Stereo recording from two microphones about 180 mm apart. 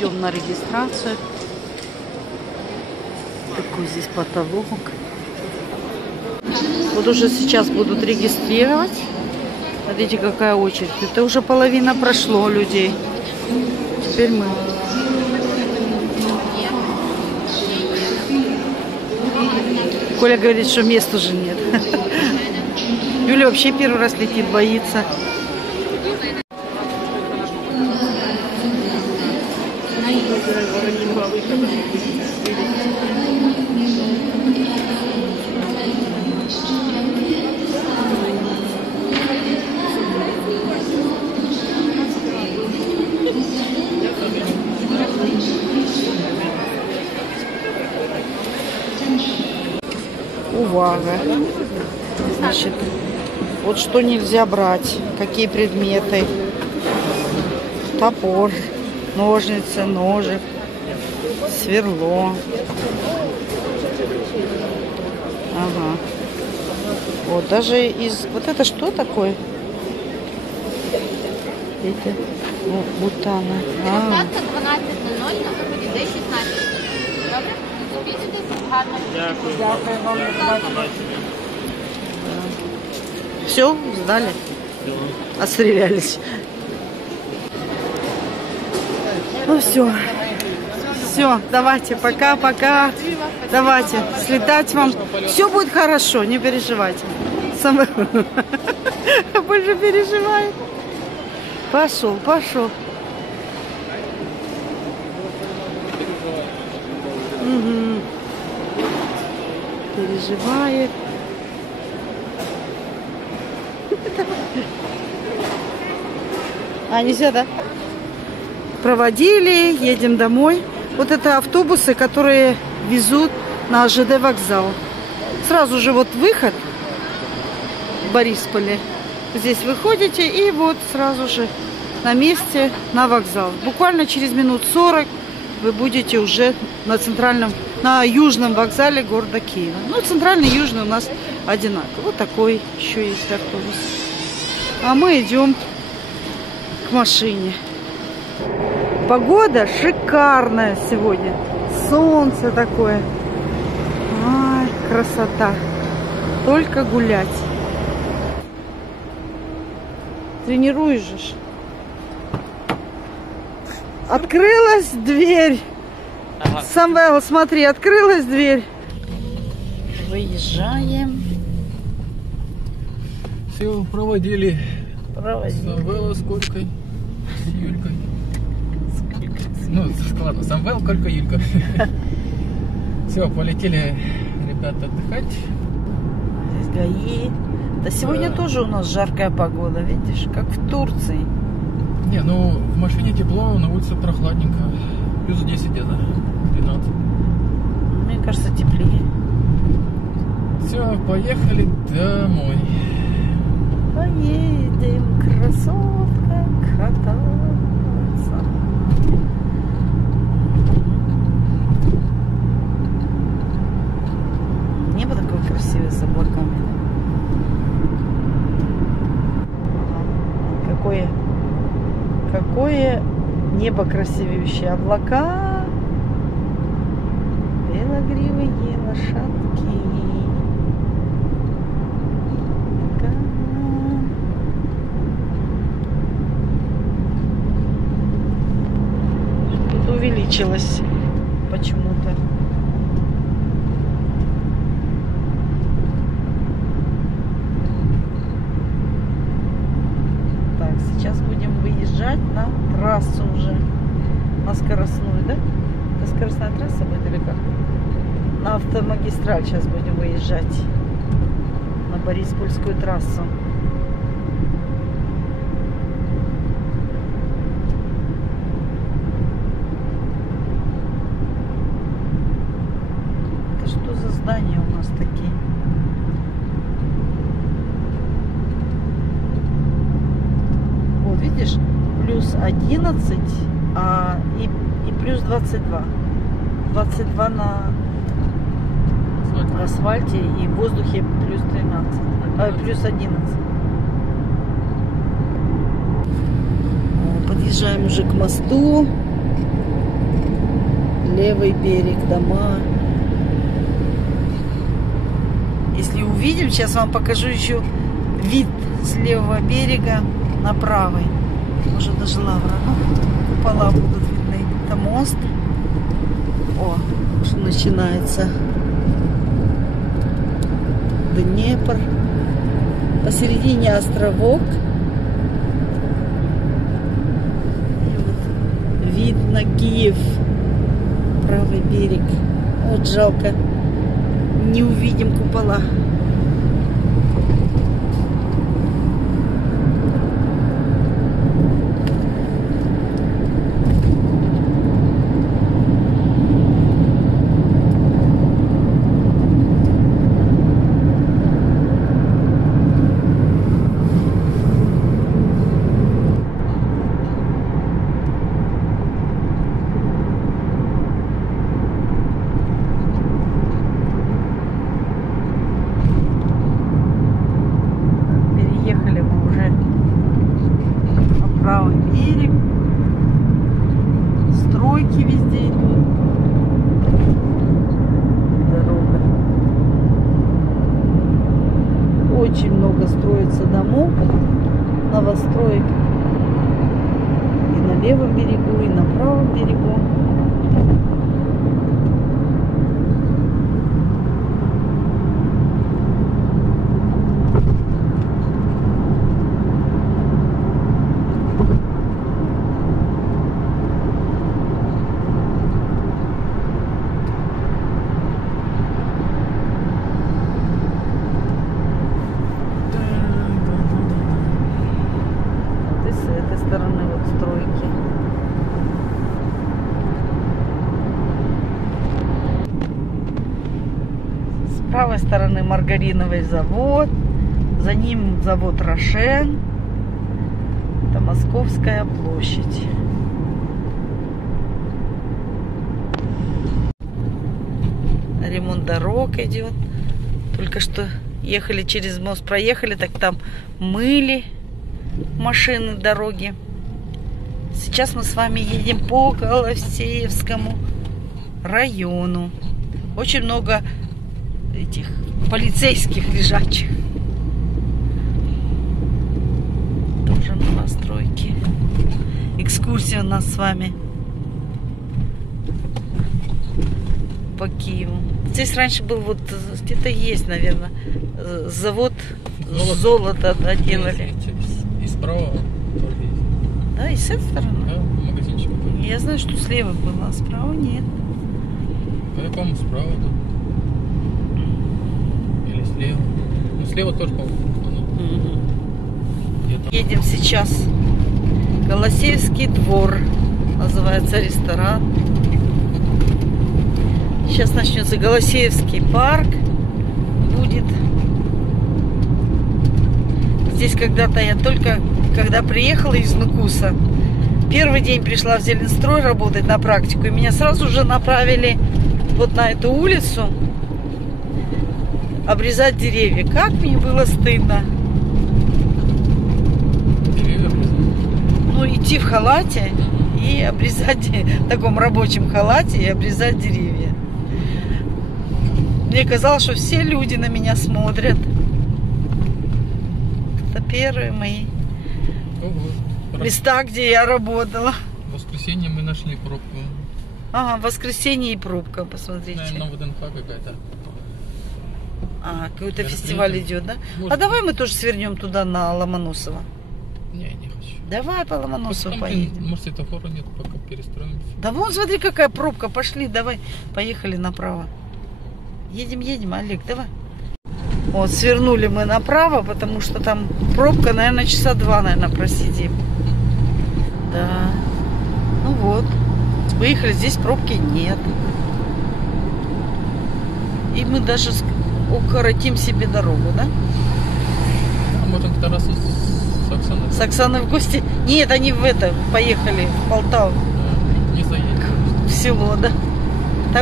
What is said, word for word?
Идем на регистрацию. Такой здесь потолок. Вот уже сейчас будут регистрировать. Смотрите, какая очередь. Это уже половина прошло людей. Теперь мы. Коля говорит, что мест уже нет. Юля вообще первый раз летит, боится. Увага. Значит, вот что нельзя брать, какие предметы. Топор, ножницы, ножик, сверло. Ага. Вот даже из... Вот это что такое? Это ну, бутана. А. Все, сдали? Отстрелялись. Ну все. Все, давайте, пока-пока. Давайте, слетать вам. Все будет хорошо, не переживайте. Самое... Больше переживает. Пошел, пошел. Угу. Переживает. А, нельзя, да? Проводили, едем домой. Вот это автобусы, которые везут на ЖД вокзал. Сразу же вот выход в Борисполе. Здесь выходите и вот сразу же на месте на вокзал. Буквально через минут сорок вы будете уже на центральном, на южном вокзале города Киева. Ну, центральный и южный у нас одинаково. Вот такой еще есть автобус. А мы идем к машине. Погода шикарная сегодня. Солнце такое. Ай, красота. Только гулять. Тренируешь же. Открылась дверь. Ага. Самвел, смотри, открылась дверь. Выезжаем. Все, проводили. Проводили. Самвела с Колькой, с Юлькой. Ну, ладно, Самвел, Колька, Юлька. Все, полетели, ребята, отдыхать. Здесь ГАИ. Да сегодня да. тоже у нас жаркая погода, видишь, как в Турции. Не, ну в машине тепло, на улице прохладненько. Плюс десять где-то, двенадцать. Мне кажется, теплее. Все, поехали домой. Поедем, красотка, кататься. Небо такое красивое с облаками. Какое, какое небо красивеющее. Облака, белогривые лошадки. Тут увеличилось почему-то. Сейчас будем выезжать на трассу уже, на скоростную, да? Это скоростная трасса будет или как? На автомагистраль сейчас будем выезжать, на Бориспольскую трассу. Это что за здания у нас такие? Видишь, плюс одиннадцать а, и, и плюс двадцать два. двадцать два на асфальте и в воздухе плюс тринадцать. А, плюс одиннадцать. Подъезжаем уже к мосту. Левый берег, дома. Если увидим, сейчас вам покажу еще вид с левого берега на правый. Уже даже лавра. Купола будут видны. Это мост. О, уже начинается Днепр. Посередине островок. И вот вид на Киев. Правый берег. Вот жалко. Не увидим купола. Правый берег, стройки везде идут, дорога. Очень много строится домов, новостроек и на левом берегу, и на правом берегу. Стороны вот стройки. С правой стороны маргариновый завод, за ним завод Рошен, это Московская площадь. Ремонт дорог идет. Только что ехали через мост, проехали, так там мыли машины, дороги. Сейчас мы с вами едем по Голосеевскому району. Очень много этих полицейских лежачих. Тоже новостройки. Экскурсия у нас с вами по Киеву. Здесь раньше был вот, где-то есть, наверное, завод золота, да, делали. Справа тоже есть. Да, и с этой стороны? Да, магазинчик. Я знаю, что слева было, а справа нет. Ну, я, по-моему, справа тут. Или слева. Ну, слева тоже, по-моему. Угу. Едем сейчас. Голосеевский двор. Называется ресторан. Сейчас начнется Голосеевский парк. Будет. Здесь когда-то я только, когда приехала из Нукуса, первый день пришла в Зеленстрой работать на практику, и меня сразу же направили вот на эту улицу обрезать деревья. Как мне было стыдно. Ну, идти в халате и обрезать, в таком рабочем халате, и обрезать деревья. Мне казалось, что все люди на меня смотрят. Первые мои Ого. места, где я работала. В воскресенье мы нашли пробку. Ага, в воскресенье и пробка, посмотрите. Наверное, ВДНХ какая-то. А, какой-то фестиваль не идет, да? Может. А давай мы тоже свернем туда, на Ломоносова. Не, не хочу. Давай по Ломоносову поедем. Может, светофора нет, пока перестроимся. Да вон, смотри, какая пробка. Пошли, давай, поехали направо. Едем, едем, Олег, давай. Вот, свернули мы направо, потому что там пробка, наверное, часа два, наверное, просидим. Да. Ну вот. Выехали, здесь пробки нет. И мы даже укоротим себе дорогу, да? А можем к Тарасу с Оксаной. С Оксаной в гости? Нет, они в это, поехали, в Полтаву. Да, не заедем. В село, да.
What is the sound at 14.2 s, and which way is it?
Speech, 10° left (ahead or behind).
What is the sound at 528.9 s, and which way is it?
Speech, 5° right (ahead or behind).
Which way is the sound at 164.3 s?
Centre (ahead or behind).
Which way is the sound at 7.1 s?
10° right (ahead or behind).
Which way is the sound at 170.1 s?
15° right (ahead or behind).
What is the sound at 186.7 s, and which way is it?
Speech, 5° right (ahead or behind).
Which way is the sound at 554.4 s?
10° right (ahead or behind).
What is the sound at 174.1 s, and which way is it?
Speech, 45° left (ahead or behind).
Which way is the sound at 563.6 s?
10° right (ahead or behind).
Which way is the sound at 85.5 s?
5° left (ahead or behind).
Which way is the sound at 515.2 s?
10° right (ahead or behind).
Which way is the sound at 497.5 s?
5° right (ahead or behind).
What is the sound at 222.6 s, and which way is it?
Vehicle, centre (ahead or behind).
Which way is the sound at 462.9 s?
10° right (ahead or behind).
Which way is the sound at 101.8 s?
15° right (ahead or behind).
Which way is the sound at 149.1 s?
5° left (ahead or behind).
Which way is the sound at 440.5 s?
10° right (ahead or behind).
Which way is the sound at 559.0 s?
10° right (ahead or behind).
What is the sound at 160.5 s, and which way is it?
Speech, centre (ahead or behind).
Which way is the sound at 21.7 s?
10° right (ahead or behind).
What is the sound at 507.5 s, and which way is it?
Speech, 10° right (ahead or behind).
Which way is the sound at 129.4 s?
5° right (ahead or behind).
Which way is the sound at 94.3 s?
10° right (ahead or behind).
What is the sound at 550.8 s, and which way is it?
Speech, 10° right (ahead or behind).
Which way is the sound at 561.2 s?
15° right (ahead or behind).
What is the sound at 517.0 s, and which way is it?
Speech, 10° right (ahead or behind).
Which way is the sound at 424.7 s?
5° right (ahead or behind).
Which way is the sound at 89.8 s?
5° right (ahead or behind).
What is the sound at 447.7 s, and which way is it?
Speech, 10° right (ahead or behind).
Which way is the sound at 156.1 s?
25° right (ahead or behind).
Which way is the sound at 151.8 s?
20° left (ahead or behind).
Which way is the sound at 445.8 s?
5° right (ahead or behind).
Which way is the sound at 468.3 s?
Centre (ahead or behind).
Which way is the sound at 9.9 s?
15° right (ahead or behind).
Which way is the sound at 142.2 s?
15° right (ahead or behind).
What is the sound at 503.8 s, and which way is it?
Speech, 5° right (ahead or behind).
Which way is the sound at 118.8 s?
15° right (ahead or behind).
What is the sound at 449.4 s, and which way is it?
Speech, 5° right (ahead or behind).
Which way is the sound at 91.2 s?
5° right (ahead or behind).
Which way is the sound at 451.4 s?
10° right (ahead or behind).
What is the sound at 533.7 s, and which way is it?
Speech, 5° right (ahead or behind).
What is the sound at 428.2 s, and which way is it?
Speech, 10° right (ahead or behind).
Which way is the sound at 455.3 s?
5° right (ahead or behind).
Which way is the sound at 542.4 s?
45° left (ahead or behind).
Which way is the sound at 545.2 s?
15° right (ahead or behind).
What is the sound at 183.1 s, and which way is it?
Speech, 45° left (ahead or behind).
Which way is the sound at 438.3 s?
10° right (ahead or behind).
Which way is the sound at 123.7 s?
5° right (ahead or behind).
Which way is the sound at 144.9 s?
5° right (ahead or behind).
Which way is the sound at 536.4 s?
5° right (ahead or behind).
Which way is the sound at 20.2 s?
10° right (ahead or behind).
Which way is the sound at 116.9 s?
10° right (ahead or behind).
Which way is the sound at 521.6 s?
5° right (ahead or behind).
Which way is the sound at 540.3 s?
10° right (ahead or behind).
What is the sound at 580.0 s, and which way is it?
Speech, 5° right (ahead or behind).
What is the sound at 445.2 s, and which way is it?
Speech, 10° right (ahead or behind).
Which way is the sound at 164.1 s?
Centre (ahead or behind).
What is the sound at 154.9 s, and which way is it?
Speech, 5° left (ahead or behind).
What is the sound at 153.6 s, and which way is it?
Vehicle, centre (ahead or behind).